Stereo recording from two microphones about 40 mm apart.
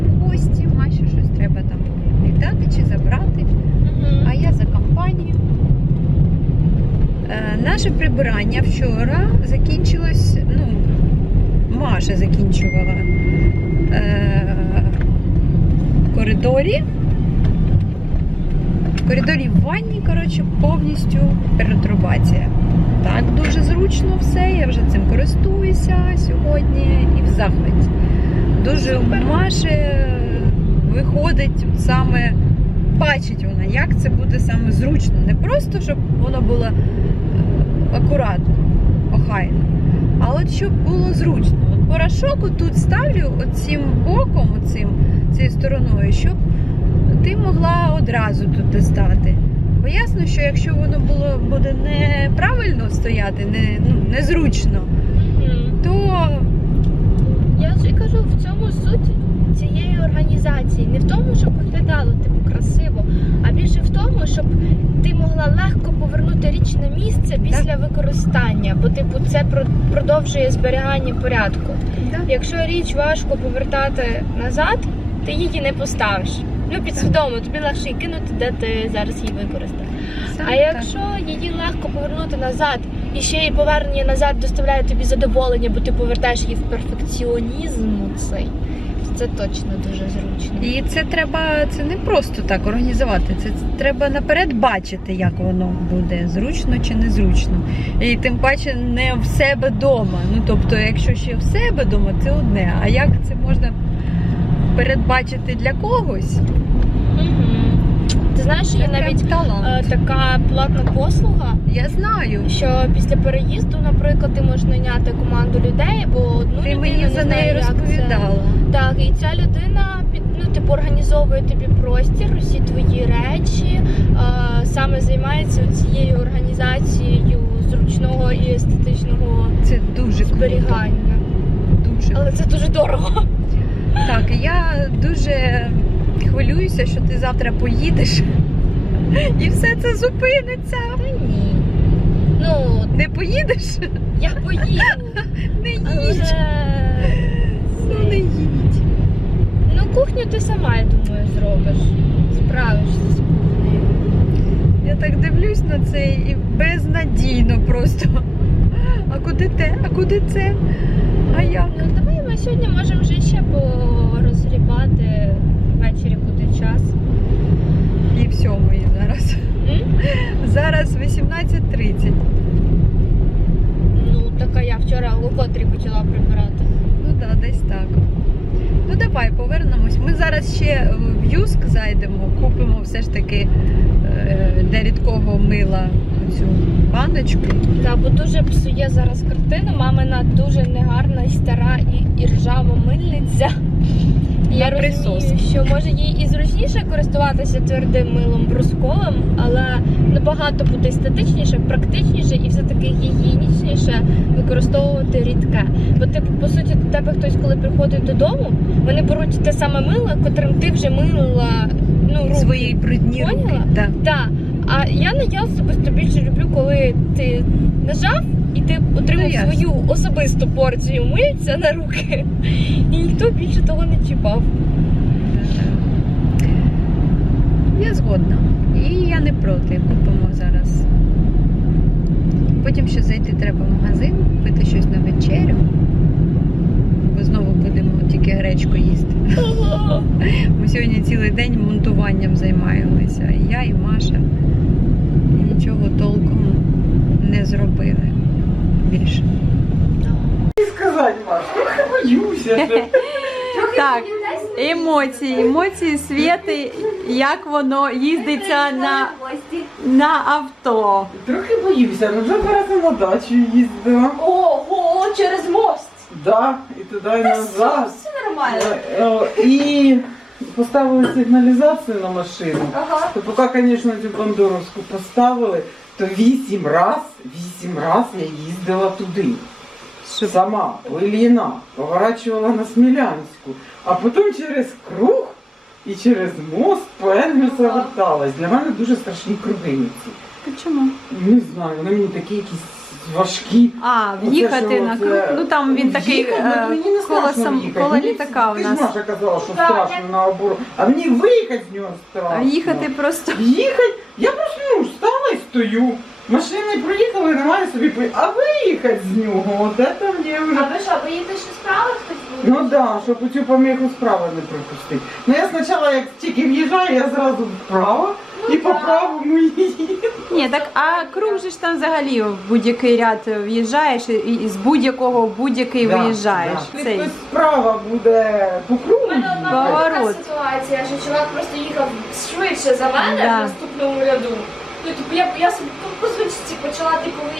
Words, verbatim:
в гості, Маші щось треба там віддати чи забрати, угу. А я за компанію. Е, наше прибирання вчора закінчилось, ну, Маша закінчувала е, в коридорі. В коридорі в ванні, коротше, повністю перетрубація. Так, дуже зручно все, я вже цим користуюся сьогодні і в захваті. Дуже у Маші виходить саме, бачить вона, як це буде саме зручно. Не просто, щоб воно було акуратно, охайно, а от щоб було зручно. От порошок тут ставлю оцим боком, оцим, цією стороною, щоб ти могла одразу тут достати. Бо ясно, що якщо воно було, буде неправильно стояти, не, ну, незручно, mm-hmm. то... Я ж і кажу, в цьому суть цієї організації. Не в тому, щоб виглядало типу красиво, а більше в тому, щоб ти могла легко повернути річ на місце після так. використання. Бо типу це продовжує зберігання порядку. Так. Якщо річ важко повертати назад, ти її не поставиш. Ну, підсвідомо, тобі легше її кинути, де ти зараз її використаєш. А якщо її легко повернути назад, і ще її повернення назад доставляє тобі задоволення, бо ти повертаєш її в перфекціонізм цей, то це точно дуже зручно. І це треба, це не просто так організувати, це треба наперед бачити, як воно буде, зручно чи незручно. І тим паче не в себе вдома. Ну, тобто, якщо ще в себе вдома, це одне. А як це можна передбачити для когось? Угу. Ти знаєш, що є навіть талант. Така платна послуга. Я знаю. Що після переїзду, наприклад, ти можеш найняти команду людей, або одну ти людину, мені за неї розповідала. Так, і ця людина під, ну, типу, організовує тобі простір, усі твої речі, е, саме займається цією організацією зручного і естетичного це дуже зберігання. Дуже. Але це дуже дорого. Так, я дуже хвилююся, що ти завтра поїдеш і все це зупиниться. Та ні. Ну, не поїдеш? Я поїду. Не їдь. Але... Ну, не їдь. Ну, кухню ти сама, я думаю, зробиш. Справишся з кухнею. Я так дивлюсь на це і безнадійно просто. А куди те? А куди це? А як? Ну, давай ми сьогодні можемо вже ще порозгрібати ввечері, куди час. Пів сьомої зараз. М? Зараз вісімнадцять тридцять. Ну, така я вчора о котрій почала прибирати. Ну так, да, десь так. Ну давай, повернемось. Ми зараз ще в Юск зайдемо, купимо все. Все ж таки для рідкого мила цю баночку. Так, бо дуже псує зараз картину. Мамина дуже негарна і стара і, і ржава мильниця. Я розумію, що може їй і зручніше користуватися твердим милом брусковим, але набагато буде естетичніше, практичніше і все-таки гігієнічніше використовувати рідке. Бо типу, по суті, до тебе хтось, коли приходить додому, вони беруть те саме мило, котрим ти вже мила, ну, руки. Свої брудні руки. Так. Да. А я не я особисто більше люблю, коли ти нажав і ти отримав ну, свою особисту порцію мильця на руки, і ніхто більше того не чіпав. Я згодна. І я не проти. Купимо зараз. Потім ще зайти треба в магазин, купити щось на вечерю. Бо знову будемо тільки гречку їсти. Ми сьогодні цілий день монтуванням займаємося. І я, і Маша. І нічого толком не зробили більше. Сказати, Маш, трохи боюся. Так, емоції, емоції Свєти, як воно їздиться на, на авто. Трохи боюся, ну вже раз на дачу їздила. Ого, через мост? Так, і туди, і назад. Все нормально. І поставили сигналізацію на машину. Ага. То поки, звісно, цю бандуровську поставили, то вісім раз, вісім раз я їздила туди. Щоб... Сама, по Ільїна, поворачувала на Смілянську, а потім через круг і через мост по Енгельса верталась. Для мене дуже страшні кругиниці. Чому? Не знаю, вони мені такі якісь важкі. А, в'їхати на круг? Ну там він такий, е, мені не коло, коло літака у нас. Ти ж Маша казала, що страшно на обору, а мені виїхати з нього страшно. А в'їхати просто... В'їхати? Я просто ну, встала і стою. Машини проїхали, немає собі поїхати. А виїхати з нього, от це мені вже... А ви що, боїте, що справи хтось буде? Ну так, щоб у цю поміху справи не пропустити. Ну я спочатку, як тільки в'їжджаю, я зразу вправо. Ну, і по правому їду. Ні, так, а круг же ж там взагалі в будь-який ряд в'їжджаєш і з будь-якого в будь-який да, виїжджаєш. Да. Цей... Хтось справа буде по кругу. У мене одна така ситуація, що чувак просто їхав швидше за мене да. в наступному ряду. Ну, типу, я, я собі по звичці почала типу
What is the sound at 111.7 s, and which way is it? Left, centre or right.
Speech, centre.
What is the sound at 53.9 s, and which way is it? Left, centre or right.
Speech, centre.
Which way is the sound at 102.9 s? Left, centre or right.
Centre.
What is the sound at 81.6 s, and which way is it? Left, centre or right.
Speech, left.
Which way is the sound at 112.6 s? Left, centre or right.
Left.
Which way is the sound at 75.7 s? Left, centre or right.
Centre.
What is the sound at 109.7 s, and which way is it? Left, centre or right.
Speech, centre.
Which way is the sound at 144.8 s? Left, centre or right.
Centre.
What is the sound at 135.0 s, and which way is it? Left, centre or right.
Speech, centre.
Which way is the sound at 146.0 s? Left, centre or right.
Centre.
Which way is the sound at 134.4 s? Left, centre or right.
Centre.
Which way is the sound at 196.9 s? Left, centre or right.
Centre.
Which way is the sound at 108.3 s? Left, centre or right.
Left.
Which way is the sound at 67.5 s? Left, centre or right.
Centre.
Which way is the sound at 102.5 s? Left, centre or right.
Centre.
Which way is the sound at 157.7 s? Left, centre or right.
Centre.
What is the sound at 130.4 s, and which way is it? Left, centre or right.
Speech, centre.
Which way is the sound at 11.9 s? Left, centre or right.
Centre.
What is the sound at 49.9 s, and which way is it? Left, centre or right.
Speech, centre.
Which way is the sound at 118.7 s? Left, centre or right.
Centre.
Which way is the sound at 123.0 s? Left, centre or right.
Centre.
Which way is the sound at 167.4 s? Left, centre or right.
Centre.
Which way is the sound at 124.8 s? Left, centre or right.
Centre.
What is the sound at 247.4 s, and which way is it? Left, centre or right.
Speech, centre.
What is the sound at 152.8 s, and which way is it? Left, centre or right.
Speech, left.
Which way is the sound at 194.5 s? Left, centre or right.
Centre.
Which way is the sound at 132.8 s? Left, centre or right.
Centre.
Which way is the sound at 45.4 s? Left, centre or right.
Centre.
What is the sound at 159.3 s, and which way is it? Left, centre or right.
Vehicle, centre.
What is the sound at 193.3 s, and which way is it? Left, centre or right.
Speech, left.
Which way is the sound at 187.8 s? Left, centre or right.
Left.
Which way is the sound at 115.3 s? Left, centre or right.
Centre.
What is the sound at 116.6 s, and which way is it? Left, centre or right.
Speech, centre.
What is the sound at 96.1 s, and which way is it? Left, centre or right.
Speech, centre.